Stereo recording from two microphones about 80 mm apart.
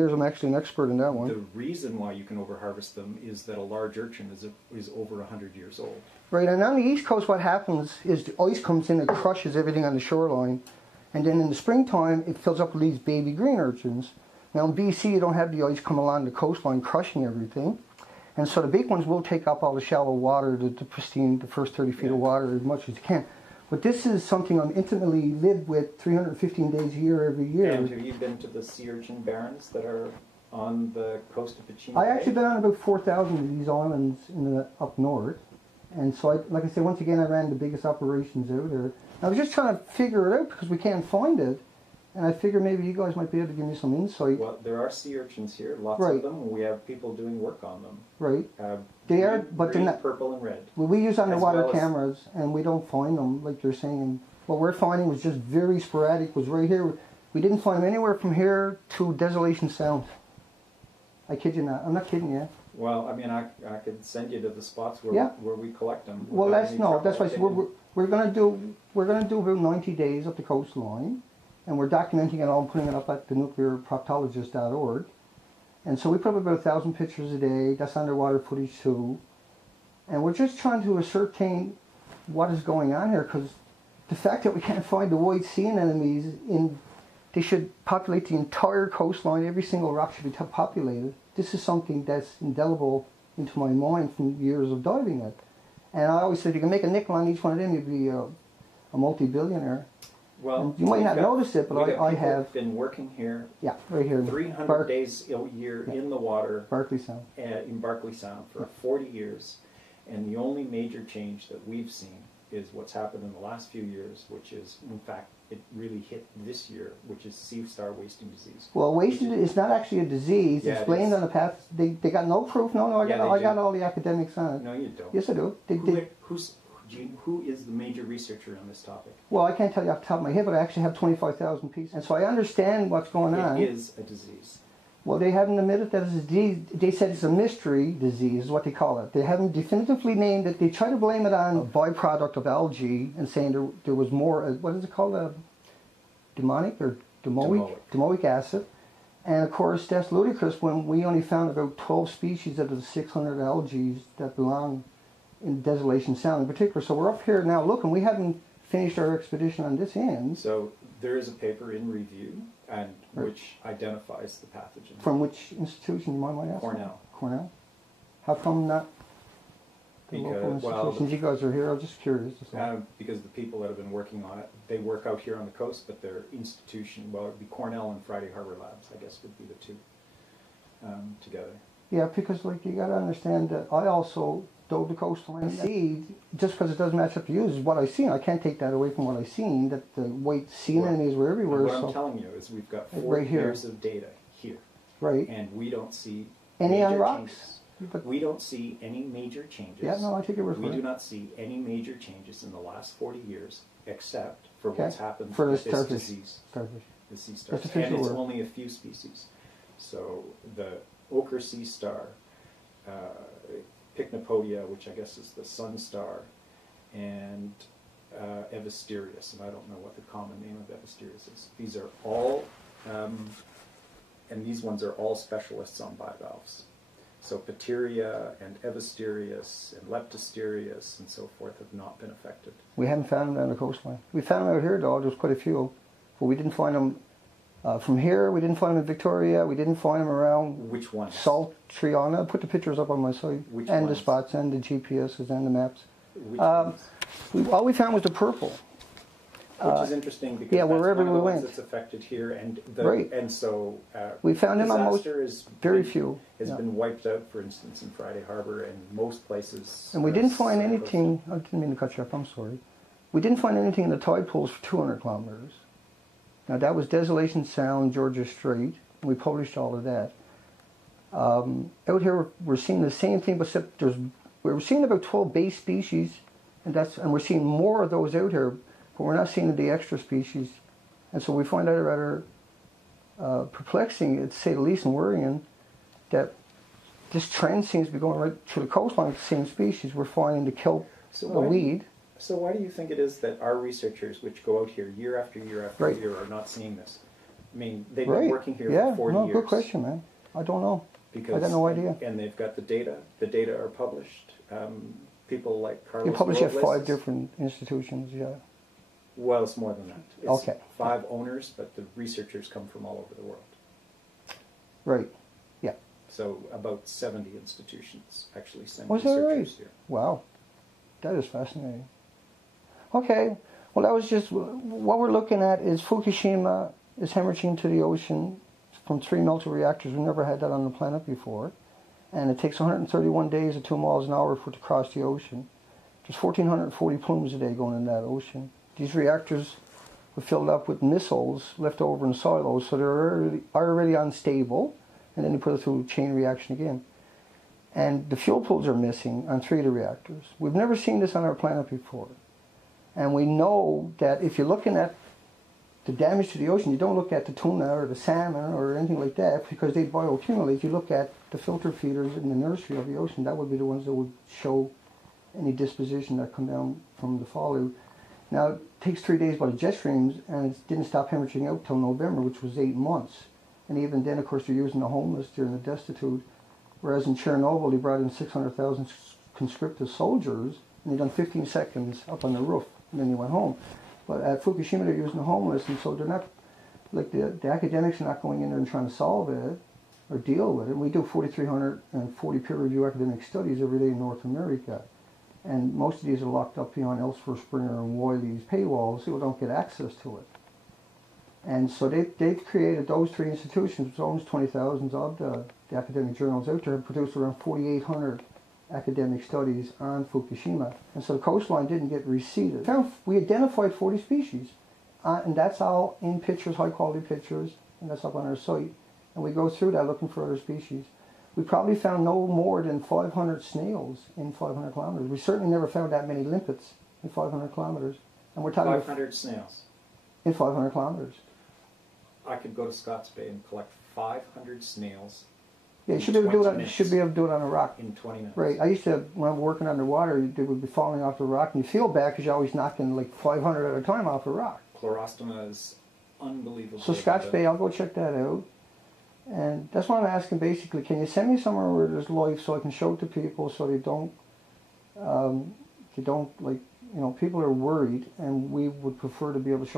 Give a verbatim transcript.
I'm actually an expert in that one. The reason why you can over-harvest them is that a large urchin is, a, is over one hundred years old. Right, and on the East Coast what happens is the ice comes in and crushes everything on the shoreline. And then in the springtime, it fills up with these baby green urchins. Now in B C, you don't have the ice come along the coastline crushing everything. And so the big ones will take up all the shallow water, the, the pristine, the first thirty feet yeah. of water as much as you can. But this is something I'm intimately lived with three hundred fifteen days a year, every year. And have you been to the sea urchin barrens that are on the coast of Pechino Bay? I actually been on about four thousand of these islands in the, up north. And so, I, like I said, once again, I ran the biggest operations out there. I was just trying to figure it out because we can't find it. And I figured maybe you guys might be able to give me some insight. Well, there are sea urchins here, lots right. of them, and we have people doing work on them. Right. Uh, they green, are, but green, they're not purple and red. Well, we use underwater well cameras, and we don't find them, like you're saying. What we're finding was just very sporadic, was right here. We didn't find them anywhere from here to Desolation Sound. I kid you not. I'm not kidding you. Well, I mean, I, I could send you to the spots where, yeah. where we collect them. Well, that's, no, that's why I said, we're, we're, we're going to do, we're going to do about ninety days up the coastline. And we're documenting it all and putting it up at the nuclear proctologist dot org. And so we put up about a thousand pictures a day. That's underwater footage too. And we're just trying to ascertain what is going on here, because the fact that we can't find the white sea anemones, in, they should populate the entire coastline. Every single rock should be populated. This is something that's indelible into my mind from years of diving it. And I always say, if you can make a nickel on each one of them, you'd be a, a multi-billionaire. Well, and you might not got, notice it, but I, I have been working here. Yeah, right here. three hundred Bar days a year yeah. in the water. Barkley Sound. Uh, in Barkley Sound for yeah. forty years, and the only major change that we've seen is what's happened in the last few years, which is, in fact, it really hit this year, which is sea star wasting disease. Well, wasting is not actually a disease. Yeah, it's blamed on the path. They they got no proof. No, no, I yeah, got I do. got all the academics on it. No, you don't. Yes, I do. They, Who, they, who's Who is the major researcher on this topic? Well, I can't tell you off the top of my head, but I actually have twenty-five thousand pieces. And so I understand what's going on. It is a disease. Well, they haven't admitted that it's a disease. They said it's a mystery disease, is what they call it. They haven't definitively named it. They try to blame it on a byproduct of algae and saying there, there was more, uh, what is it called, uh, demonic or demoic? Demoic. Demoic acid. And of course, that's ludicrous when we only found about twelve species out of the six hundred algae that belong in Desolation Sound in particular. So we're up here now looking. We haven't finished our expedition on this end. So there is a paper in review and right. which identifies the pathogen. From which institution, you might ask? Cornell. Cornell? How come not the because, local institutions? Well, you guys are here. I'm just curious. Uh, because the people that have been working on it, they work out here on the coast, but their institution, well, it would be Cornell and Friday Harbor Labs, I guess would be the two um, together. Yeah, because like you got to understand that I also dove the coastline. See, just because it doesn't match up to you is what I've seen. I can't take that away from what I've seen, that the white sea anemones were everywhere. What so I'm telling you is we've got four right years of data here. Right. And we don't see any on rocks. But we don't see any major changes. Yeah, no, I take it we're We do not see any major changes in the last forty years, except for okay. what's happened for with this disease. Starfish. The sea stars. And it's word. only a few species. So the ochre sea star, uh, Pycnopodia, which I guess is the sun star, and uh, Evisterius, and I don't know what the common name of Evisterius is. These are all, um, and these ones are all specialists on bivalves. So Pateria and Evisterius and Leptosterius and so forth have not been affected. We haven't found them on the coastline. We found them out here, though. There's quite a few, but we didn't find them uh, from here. We didn't find them in Victoria. We didn't find them around. Which ones? Salt Triana. I put the pictures up on my site. Which and ones? The spots and the G P S's and the maps. Which um, we, all we found was the purple. Which uh, is interesting because yeah, that's wherever one of the we ones went. that's affected here, and the, right. and so uh, we found him on most, is very been, few. Has yeah. been wiped out, for instance, in Friday Harbor and most places. And we didn't find anything. I didn't mean to cut you off. I'm sorry. We didn't find anything in the tide pools for two hundred kilometers. Now that was Desolation Sound, Georgia Strait. And we published all of that. Um, out here, we're, we're seeing the same thing, but there's we're seeing about twelve base species, and that's and we're seeing more of those out here. But we're not seeing the extra species. And so we find that rather uh, perplexing, to say the least, and worrying, that this trend seems to be going right through the coastline with the same species. We're finding the kelp, so the weed. So why do you think it is that our researchers, which go out here year after year after right. year, are not seeing this? I mean, they've right. been working here yeah, for forty no, years. Good question, man. I don't know. Because, I got no idea. And they've got the data. The data are published. Um, people like Carlos You publish Robles, at five different institutions, yeah. Well, it's more than that. It's okay. five owners, but the researchers come from all over the world. Right. Yeah. So about seventy institutions actually send was researchers right? here. Wow. That is fascinating. Okay. Well, that was just, what we're looking at is Fukushima is hemorrhaging to the ocean from three melter reactors. We've never had that on the planet before. And it takes one hundred thirty-one days at two miles an hour for it to cross the ocean. There's one thousand four hundred forty plumes a day going in that ocean. These reactors were filled up with missiles left over in silos, so they're already, already unstable, and then you put it through a chain reaction again. And the fuel pools are missing on three of the reactors. We've never seen this on our planet before. And we know that if you're looking at the damage to the ocean, you don't look at the tuna or the salmon or anything like that, because they bioaccumulate. You look at the filter feeders in the nursery of the ocean. That would be the ones that would show any disposition that come down from the fallout. Now, it takes three days by the jet streams, and it didn't stop hemorrhaging out till November, which was eight months. And even then, of course, they're using the homeless, they're in the destitute. Whereas in Chernobyl, they brought in six hundred thousand conscripted soldiers, and they done fifteen seconds up on the roof, and then they went home. But at Fukushima, they're using the homeless, and so they're not, like the, the academics are not going in there and trying to solve it or deal with it. We do four thousand three hundred forty peer-reviewed academic studies every day in North America. And most of these are locked up behind Elsford, Springer, and Wiley's paywalls, so people don't get access to it. And so they, they've created those three institutions, which almost twenty thousand of the, the academic journals out there, have produced around forty-eight hundred academic studies on Fukushima. And so the coastline didn't get reseeded. We identified forty species, uh, and that's all in pictures, high-quality pictures, and that's up on our site. And we go through that looking for other species. We probably found no more than five hundred snails in five hundred kilometers. We certainly never found that many limpets in five hundred kilometers. And we're talking five hundred snails? In five hundred kilometers. I could go to Scotts Bay and collect five hundred snails. Yeah, you should be able to do it on, should be able to do it on a rock. In twenty minutes. Right. I used to, when I'm working underwater, they would be falling off the rock, and you feel bad because you're always knocking like five hundred at a time off a rock. Chlorostoma is unbelievable. So Scotts Bay, I'll go check that out. And that's what I'm asking basically, can you send me somewhere where there's life so I can show it to people so they don't, um, they don't like, you know, people are worried, and we would prefer to be able to show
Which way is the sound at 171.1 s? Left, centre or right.
Centre.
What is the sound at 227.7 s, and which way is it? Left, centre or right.
Speech, right.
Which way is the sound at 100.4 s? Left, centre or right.
Centre.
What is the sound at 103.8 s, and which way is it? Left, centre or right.
Speech, right.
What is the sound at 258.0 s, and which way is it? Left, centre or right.
Speech, centre.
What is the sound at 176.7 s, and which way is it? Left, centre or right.
Speech, right.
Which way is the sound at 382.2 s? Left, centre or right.
Right.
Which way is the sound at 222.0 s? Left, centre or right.
Right.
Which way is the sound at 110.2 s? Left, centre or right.
Centre.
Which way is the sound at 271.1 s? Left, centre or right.
Centre.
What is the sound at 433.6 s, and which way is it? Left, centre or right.
Speech, centre.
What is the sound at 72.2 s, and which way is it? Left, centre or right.
Speech, right.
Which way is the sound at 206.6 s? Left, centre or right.
Centre.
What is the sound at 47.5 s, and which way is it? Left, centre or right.
Speech, centre.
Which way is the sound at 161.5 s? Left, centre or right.
Centre.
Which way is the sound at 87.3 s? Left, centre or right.
Centre.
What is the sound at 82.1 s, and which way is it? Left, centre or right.
Speech, centre.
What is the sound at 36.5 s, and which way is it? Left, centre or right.
Speech, centre.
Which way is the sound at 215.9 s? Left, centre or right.
Centre.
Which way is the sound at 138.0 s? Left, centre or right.
Centre.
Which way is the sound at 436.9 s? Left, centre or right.
Right.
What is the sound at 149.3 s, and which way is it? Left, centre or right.
Speech, centre.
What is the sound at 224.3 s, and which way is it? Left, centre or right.
Speech, centre.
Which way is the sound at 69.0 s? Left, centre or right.
Right.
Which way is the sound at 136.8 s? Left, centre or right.
Centre.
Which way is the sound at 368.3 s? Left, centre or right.
Centre.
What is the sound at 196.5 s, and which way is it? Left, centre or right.
Speech, centre.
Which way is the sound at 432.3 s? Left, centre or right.
Centre.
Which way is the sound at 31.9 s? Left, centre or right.
Centre.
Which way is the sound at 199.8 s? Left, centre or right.
Centre.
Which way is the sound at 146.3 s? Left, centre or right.
Centre.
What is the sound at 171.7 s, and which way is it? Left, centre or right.
Speech, centre.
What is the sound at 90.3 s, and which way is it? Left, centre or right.
Speech, centre.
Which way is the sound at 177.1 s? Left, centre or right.
Centre.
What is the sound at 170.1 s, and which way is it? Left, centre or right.
Speech, centre.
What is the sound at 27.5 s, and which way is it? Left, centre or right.
Speech, centre.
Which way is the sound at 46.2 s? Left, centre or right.
Centre.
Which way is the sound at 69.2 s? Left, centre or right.
Centre.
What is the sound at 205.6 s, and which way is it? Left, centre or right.
Speech, centre.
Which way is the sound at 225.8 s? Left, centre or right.
Centre.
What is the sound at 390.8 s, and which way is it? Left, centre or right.
Speech, centre.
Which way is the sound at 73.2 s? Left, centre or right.
Centre.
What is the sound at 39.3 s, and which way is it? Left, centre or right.
Speech, centre.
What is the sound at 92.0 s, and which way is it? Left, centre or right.
Speech, centre.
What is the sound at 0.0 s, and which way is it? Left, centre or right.
Speech, centre.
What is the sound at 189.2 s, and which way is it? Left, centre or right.
Speech, centre.